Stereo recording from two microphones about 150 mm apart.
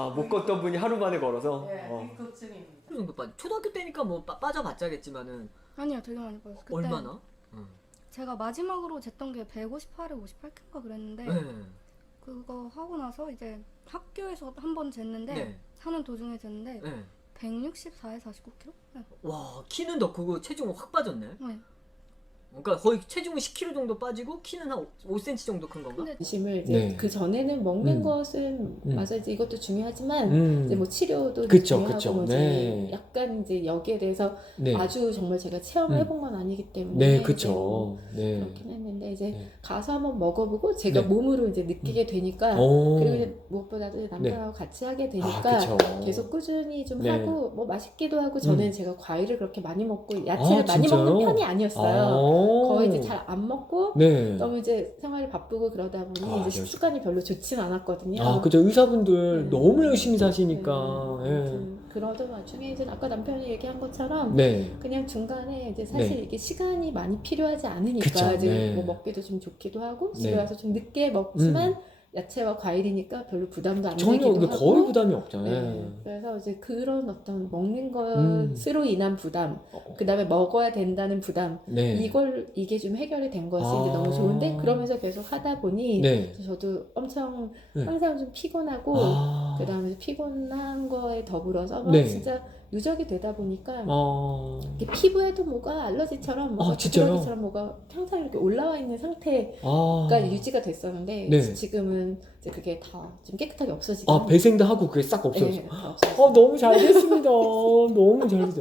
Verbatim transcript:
아, 못 걷던 분이 하루 만에 걸어서? 네, 어. 걱정입니다. 초등학교 때니까 뭐 빠, 빠져봤자겠지만은 아니요, 되게 많이 빠졌어요. 얼마나? 응. 제가 마지막으로 쟀던 게 백오십팔에 오십팔 킬로그램인가 그랬는데 네. 그거 하고 나서 이제 학교에서 한 번 쟀는데 네. 하는 도중에 쟀는데 네. 백육십사에 사십구 킬로그램? 네. 와, 키는 더 크고 체중은 확 빠졌네? 네. 그러니까 거의 체중은 십 킬로그램 정도 빠지고 키는 한 오 센티미터 정도 큰 건가? 관심을 이제 네. 그 전에는 먹는 음. 것은 음. 맞아 이제 이것도 중요하지만 음. 이제 뭐 치료도 그쵸, 중요하고 그쵸. 뭐 네. 이제 약간 이제 여기에 대해서 네. 아주 정말 제가 체험을 음. 해본 건 아니기 때문에 네, 그렇죠. 네. 그렇긴 했는데 이제 네. 가서 한번 먹어보고 제가 네. 몸으로 이제 느끼게 되니까 오. 그리고 이제 무엇보다도 남편하고 네. 같이 하게 되니까 아, 계속 꾸준히 좀 네. 하고 뭐 맛있기도 하고 저는 음. 제가 과일을 그렇게 많이 먹고 야채를 아, 많이 진짜요? 먹는 편이 아니었어요. 아. 거의 이제 잘 안 먹고 네. 너무 이제 생활이 바쁘고 그러다 보니 아, 이제 식습관이 별로 좋진 않았거든요. 아, 그죠. 의사분들 네. 너무 열심히 사시니까. 네. 네. 그러던 와중에 이제 아까 남편이 얘기한 것처럼 네. 그냥 중간에 이제 사실 네. 이게 시간이 많이 필요하지 않으니까 이제 네. 뭐 먹기도 좀 좋기도 하고 집에 네. 와서 좀 늦게 먹지만 음. 야채와 과일이니까 별로 부담도 안 되기도 하고 거의 부담이 없잖아요. 네. 그래서 이제 그런 어떤 먹는 것으로 음. 인한 부담, 어. 그 다음에 먹어야 된다는 부담, 네. 이걸 이게 좀 해결이 된 것이 아. 이제 너무 좋은데 그러면서 계속 하다 보니 네. 저도 엄청 네. 항상 좀 피곤하고 아. 그 다음에 피곤한 거에 더불어서 막 네. 진짜 누적이 되다 보니까 아... 피부에도 뭐가 알러지처럼 뭐가 부스러기처럼 아, 뭐가 항상 이렇게 올라와 있는 상태가 아... 유지가 됐었는데 네. 지금은 이제 그게 다 좀 깨끗하게 없어지고 아 배생도 하고 그게 싹 없어졌어. 네, 아 너무 잘 됐습니다. 너무 잘 됐어요.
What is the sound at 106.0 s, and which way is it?
Speech, centre (ahead or behind).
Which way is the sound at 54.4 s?
35° right (ahead or behind).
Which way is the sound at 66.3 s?
35° right (ahead or behind).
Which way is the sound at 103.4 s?
35° right (ahead or behind).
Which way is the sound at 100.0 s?
40° right (ahead or behind).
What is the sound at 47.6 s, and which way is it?
Speech, 35° right (ahead or behind).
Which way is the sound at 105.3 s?
40° right (ahead or behind).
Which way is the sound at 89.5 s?
35° right (ahead or behind).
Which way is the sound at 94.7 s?
35° right (ahead or behind).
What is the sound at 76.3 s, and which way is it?
A woman's voice, 35° right (ahead or behind).